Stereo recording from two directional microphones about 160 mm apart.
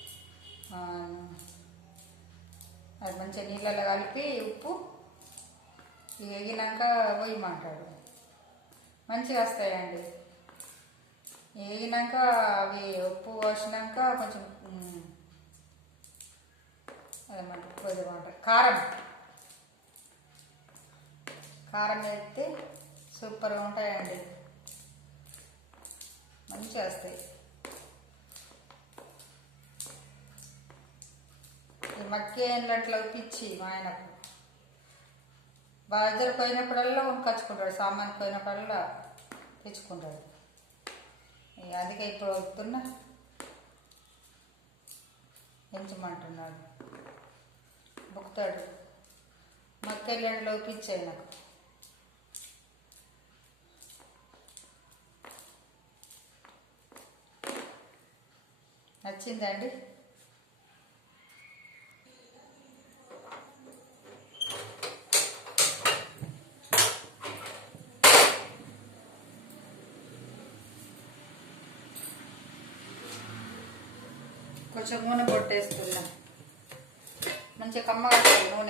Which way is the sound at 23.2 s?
30° left (ahead or behind).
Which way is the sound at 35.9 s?
35° left (ahead or behind).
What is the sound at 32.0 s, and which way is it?
A woman's voice, 30° left (ahead or behind).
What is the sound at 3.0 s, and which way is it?
A woman's voice, 30° left (ahead or behind).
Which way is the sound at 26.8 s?
35° left (ahead or behind).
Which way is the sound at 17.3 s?
30° left (ahead or behind).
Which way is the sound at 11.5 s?
35° left (ahead or behind).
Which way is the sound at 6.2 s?
30° left (ahead or behind).